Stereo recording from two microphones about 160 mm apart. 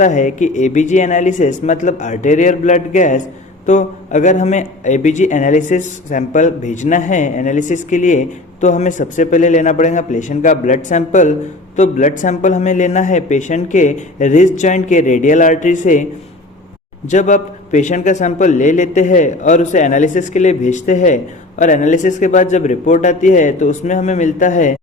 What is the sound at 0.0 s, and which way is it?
A man's voice, 50° left (ahead or behind).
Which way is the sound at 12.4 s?
50° left (ahead or behind).